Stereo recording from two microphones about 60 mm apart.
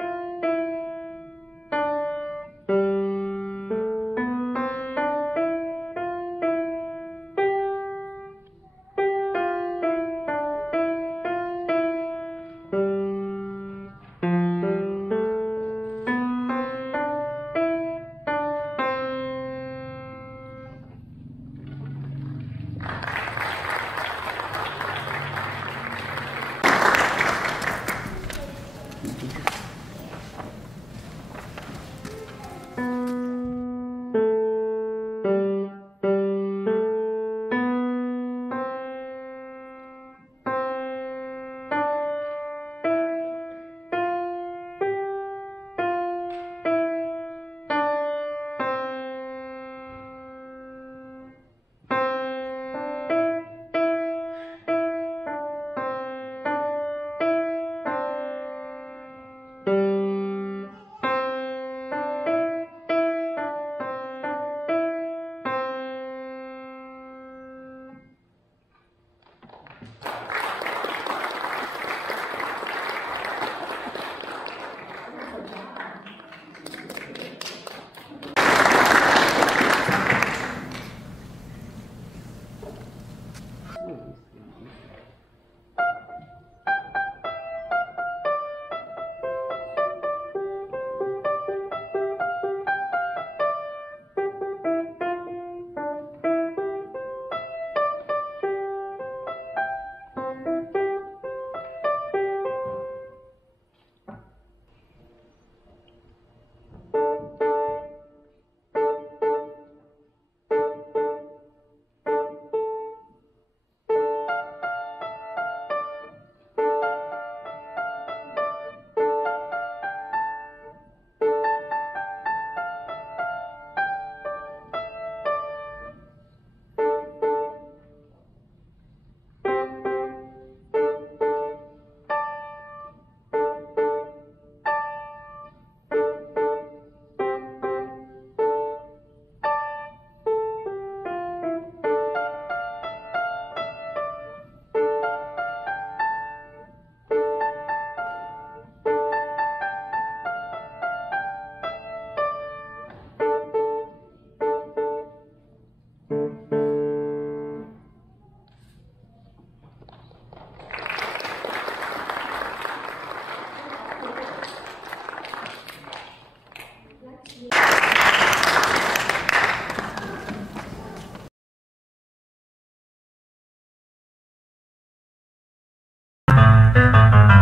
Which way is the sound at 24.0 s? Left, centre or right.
Centre.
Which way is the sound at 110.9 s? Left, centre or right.
Centre.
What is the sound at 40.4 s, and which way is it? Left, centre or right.
Music, centre.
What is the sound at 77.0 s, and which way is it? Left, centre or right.
Tap, right.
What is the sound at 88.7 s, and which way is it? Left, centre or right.
Music, centre.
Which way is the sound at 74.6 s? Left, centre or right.
Centre.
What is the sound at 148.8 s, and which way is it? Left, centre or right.
Music, centre.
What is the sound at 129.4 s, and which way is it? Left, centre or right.
Music, centre.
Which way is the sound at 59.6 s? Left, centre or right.
Centre.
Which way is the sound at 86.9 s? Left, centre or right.
Centre.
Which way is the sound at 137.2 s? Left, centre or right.
Centre.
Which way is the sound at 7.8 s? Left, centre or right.
Left.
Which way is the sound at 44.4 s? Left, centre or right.
Centre.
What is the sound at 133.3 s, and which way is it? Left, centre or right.
Music, centre.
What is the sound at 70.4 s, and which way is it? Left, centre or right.
Applause, centre.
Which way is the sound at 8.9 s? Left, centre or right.
Centre.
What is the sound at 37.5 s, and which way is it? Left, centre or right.
Music, centre.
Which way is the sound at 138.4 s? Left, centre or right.
Centre.